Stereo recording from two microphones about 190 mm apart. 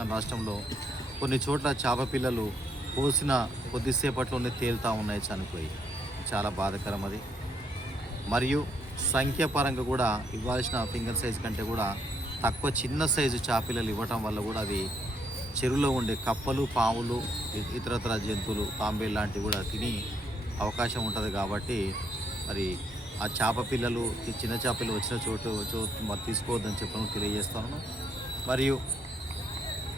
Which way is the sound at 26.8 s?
5° right (ahead or behind).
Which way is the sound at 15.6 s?
5° right (ahead or behind).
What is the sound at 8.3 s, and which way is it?
Speech, 5° right (ahead or behind).